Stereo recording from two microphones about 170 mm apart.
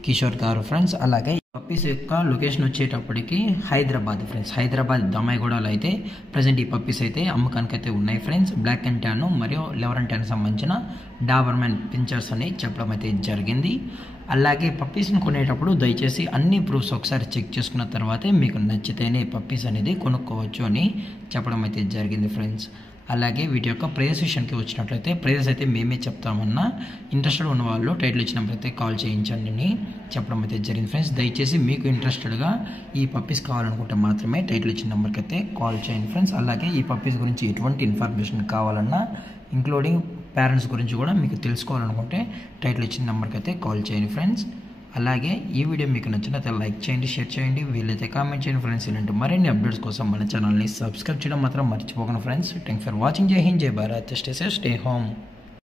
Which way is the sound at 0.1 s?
5° right (ahead or behind).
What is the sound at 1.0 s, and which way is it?
A man's voice, 15° left (ahead or behind).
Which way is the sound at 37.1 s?
20° right (ahead or behind).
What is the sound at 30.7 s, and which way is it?
Speech, 5° right (ahead or behind).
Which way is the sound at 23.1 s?
5° left (ahead or behind).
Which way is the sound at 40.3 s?
Centre (ahead or behind).